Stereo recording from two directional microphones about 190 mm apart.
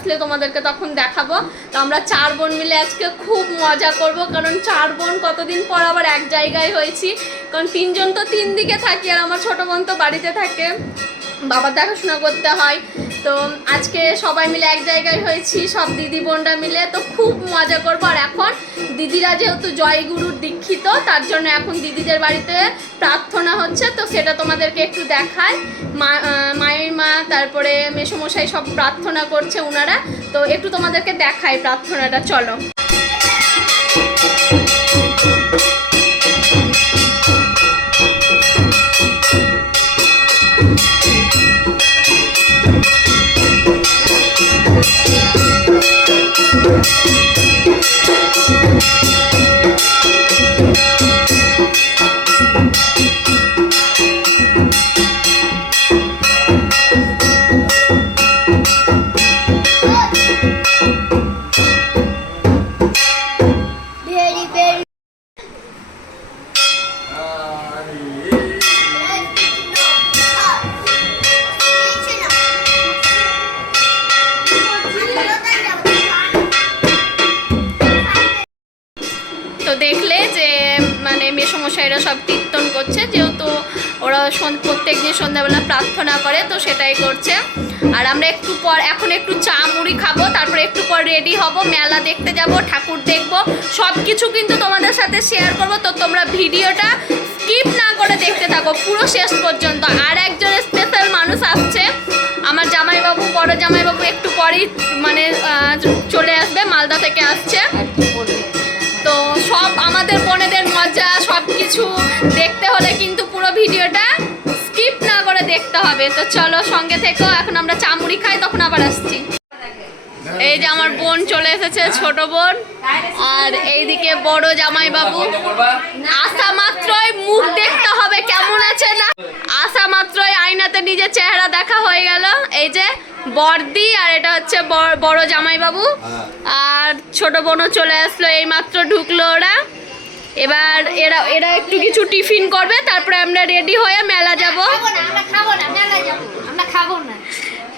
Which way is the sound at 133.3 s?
Centre (ahead or behind).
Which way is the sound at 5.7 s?
5° right (ahead or behind).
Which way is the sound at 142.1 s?
Centre (ahead or behind).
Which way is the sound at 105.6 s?
Centre (ahead or behind).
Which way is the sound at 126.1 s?
Centre (ahead or behind).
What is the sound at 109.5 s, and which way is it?
Music, 5° left (ahead or behind).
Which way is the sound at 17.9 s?
10° right (ahead or behind).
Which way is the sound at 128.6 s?
20° right (ahead or behind).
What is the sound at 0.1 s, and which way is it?
A woman's voice, 5° right (ahead or behind).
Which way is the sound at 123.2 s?
25° right (ahead or behind).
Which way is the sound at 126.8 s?
Centre (ahead or behind).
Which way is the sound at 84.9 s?
5° right (ahead or behind).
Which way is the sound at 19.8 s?
15° right (ahead or behind).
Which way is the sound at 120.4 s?
Centre (ahead or behind).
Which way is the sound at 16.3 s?
10° right (ahead or behind).